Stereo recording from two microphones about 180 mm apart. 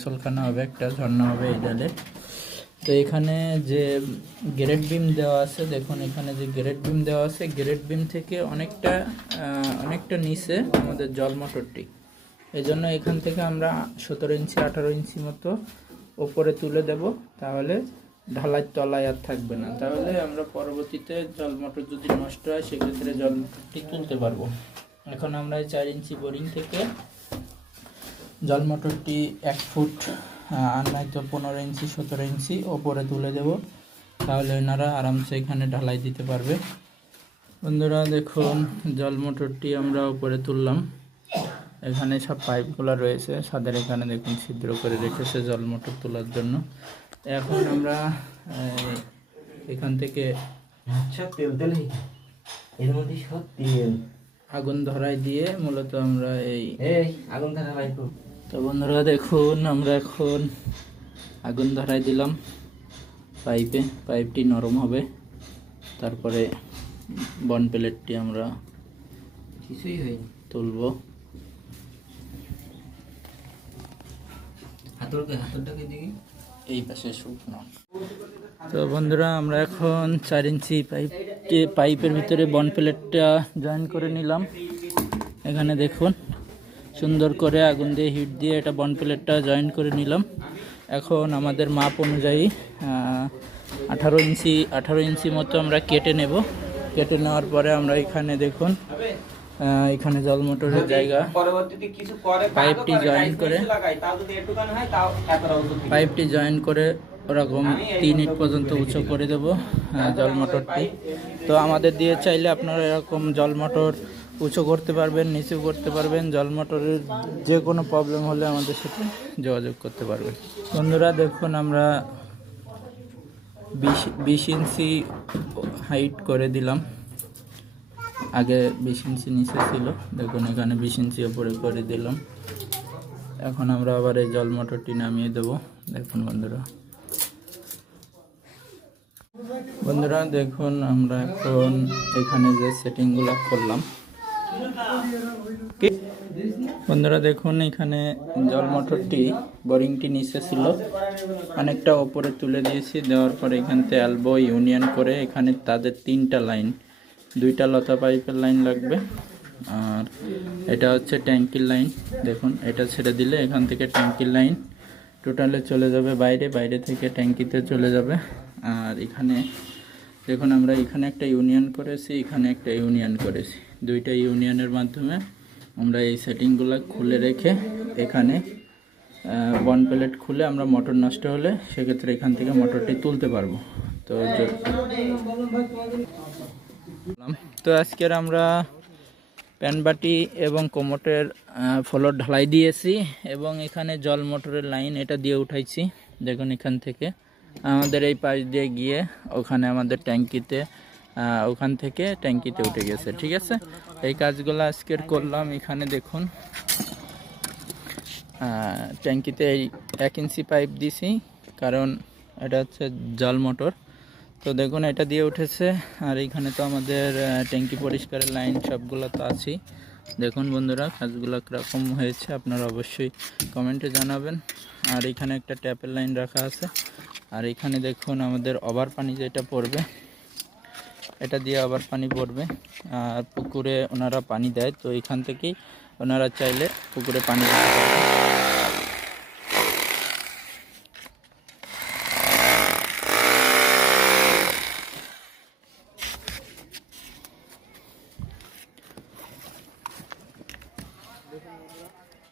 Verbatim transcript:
গোসলখানা হবে, একটা ঝর্ণা হবে এই ডালে। তো এখানে যে গ্রেড বিম দেওয়া আছে, দেখুন এখানে যে গ্রেড বিম দেওয়া আছে, গ্রেড বিম থেকে অনেকটা অনেকটা নিচে আমাদের জল মোটরটি, এই জন্য এখান থেকে আমরা সতেরো ইঞ্চি আঠারো ইঞ্চি মতো ওপরে তুলে দেব, তাহলে ঢালাই তলায় আর থাকবে না। তাহলে আমরা পরবর্তীতে জল মোটর যদি নষ্ট হয় সেক্ষেত্রে জলটি তুলতে পারবো। এখন আমরা এই চার ইঞ্চি বোরিং থেকে জল মোটরটি এক ফুট আর নয়তো পনেরো ইঞ্চি সতেরো ইঞ্চি ওপরে তুলে দেব, তাহলে ওনারা আরামসে এখানে ঢালাই দিতে পারবে। বন্ধুরা দেখুন জল মোটরটি আমরা উপরে তুললাম, এখানে সব পাইপগুলো রয়েছে ছাদের, এখানে দেখুন ছিদ্র করে রেখেছে জল মোটর তোলার জন্য। এখন আমরা এখান থেকে আগুন ধরাই দিয়ে মূলত আমরা এই আগুন ধরাই। তো বন্ধুরা দেখুন আমরা এখন আগুন ধরাই দিলাম পাইপে, পাইপটি নরম হবে, তারপরে বন প্লেটটি আমরা কিছুই হয়নি তুলব। এই পাশে শুকনো। তো বন্ধুরা আমরা এখন চার ইঞ্চি পাইপটি পাইপের ভিতরে বন প্লেটটা জয়েন করে নিলাম। এখানে দেখুন সুন্দর করে আগুন দিয়ে হিট দিয়ে এটা বন প্লেটটা জয়েন করে নিলাম। এখন আমাদের মাপ অনুযায়ী আঠারো ইঞ্চি আঠারো ইঞ্চি মতো আমরা কেটে নেব। কেটে নেওয়ার পরে আমরা এখানে দেখুন এখানে জল মোটরের জায়গা, পাইপটি জয়েন করে পাইপটি জয়েন করে ওরকম তিন ইট পর্যন্ত উঁচু করে দেব জল মোটরটি। তো আমাদের দিয়ে চাইলে আপনারা এরকম জল মোটর উঁচু করতে পারবেন, নিচু করতে পারবেন। জল মোটরের যে কোনো প্রবলেম হলে আমাদের সাথে যোগাযোগ করতে পারবেন। বন্ধুরা দেখুন আমরা বিশ বিশ ইঞ্চি হাইট করে দিলাম, আগে বিশ ইঞ্চি নিচে ছিল, দেখুন এখানে বিশ ইঞ্চি ওপরে করে দিলাম। এখন আমরা আবার এই জল মোটরটি নামিয়ে দেব। দেখুন বন্ধুরা বন্ধুরা দেখুন আমরা এখন এখানে যে সেটিংগুলো করলাম, বন্ধুরা দেখুন এখানে জল মোটরটি বোরিংটি নিচে ছিল, অনেকটা ওপরে তুলে দিয়েছি। দেওয়ার পরে এখান থেকে এলবো ইউনিয়ন করে এখানে তাদের তিনটা লাইন, দুইটা লতা পাইপের লাইন লাগবে, আর এটা হচ্ছে ট্যাঙ্কির লাইন। দেখুন এটা ছেড়ে দিলে এখান থেকে ট্যাঙ্কির লাইন টোটালে চলে যাবে বাইরে, বাইরে থেকে ট্যাঙ্কিতে চলে যাবে। আর এখানে দেখুন আমরা এখানে একটা ইউনিয়ন করেছি, এখানে একটা ইউনিয়ন করেছি, দুইটা ইউনিয়নের মাধ্যমে আমরা এই সেটিংগুলো খুলে রেখে এখানে বন প্লেট খুলে আমরা মোটর নষ্ট হলে সেক্ষেত্রে এখান থেকে মোটরটি তুলতে পারবো। তো তো আজকের আমরা প্যানবাটি এবং কোমোটের ফ্লোর ঢালাই দিয়েছি এবং এখানে জল মোটরের লাইন এটা দিয়ে উঠাইছি। দেখুন এখান থেকে আমাদের এই পাশ দিয়ে গিয়ে ওখানে আমাদের ট্যাঙ্কিতে, ওখান থেকে ট্যাঙ্কিতে উঠে গেছে। ঠিক আছে, এই কাজগুলো আজকের করলাম। এখানে দেখুন ট্যাঙ্কিতে এই এক ইঞ্চি পাইপ দিছি, কারণ এটা হচ্ছে জল মোটর। তো দেখুন এটা দিয়ে উঠেছে। আর এইখানে তো আমাদের ট্যাঙ্কি পরিষ্কারের লাইন সবগুলো তো আছেই। দেখুন বন্ধুরা কাজগুলো কীরকম হয়েছে আপনারা অবশ্যই কমেন্টে জানাবেন। আর এখানে একটা ট্যাপের লাইন রাখা আছে। আর এখানে দেখুন আমাদের ওভার পানি যেটা পড়বে, এটা দিয়ে আবার পানি পড়বে। আর পুকুরে ওনারা পানি দেয়, তো এখান থেকেই ওনারা চাইলে পুকুরে পানি দিতে পারবে।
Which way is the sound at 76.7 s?
35° left (ahead or behind).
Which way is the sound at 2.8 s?
Centre (ahead or behind).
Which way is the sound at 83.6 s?
20° left (ahead or behind).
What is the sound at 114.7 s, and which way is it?
A man's voice, 5° right (ahead or behind).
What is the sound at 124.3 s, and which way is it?
Speech, 15° right (ahead or behind).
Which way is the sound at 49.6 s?
15° right (ahead or behind).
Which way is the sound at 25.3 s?
25° left (ahead or behind).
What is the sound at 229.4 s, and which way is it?
Speech, centre (ahead or behind).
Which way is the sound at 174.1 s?
35° right (ahead or behind).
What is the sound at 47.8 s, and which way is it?
A man's voice, 15° right (ahead or behind).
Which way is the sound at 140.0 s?
5° right (ahead or behind).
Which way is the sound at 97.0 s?
20° left (ahead or behind).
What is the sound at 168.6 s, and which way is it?
Speech, centre (ahead or behind).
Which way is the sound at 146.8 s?
25° right (ahead or behind).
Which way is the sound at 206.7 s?
15° right (ahead or behind).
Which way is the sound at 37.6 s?
10° right (ahead or behind).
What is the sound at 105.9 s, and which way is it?
Speech, 5° right (ahead or behind).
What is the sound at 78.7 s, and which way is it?
A man's voice, 10° right (ahead or behind).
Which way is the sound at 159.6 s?
30° right (ahead or behind).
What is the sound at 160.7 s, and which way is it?
Speech, 30° right (ahead or behind).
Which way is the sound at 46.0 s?
Centre (ahead or behind).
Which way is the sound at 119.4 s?
Centre (ahead or behind).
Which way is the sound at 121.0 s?
15° right (ahead or behind).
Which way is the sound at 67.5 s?
5° left (ahead or behind).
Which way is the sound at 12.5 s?
20° left (ahead or behind).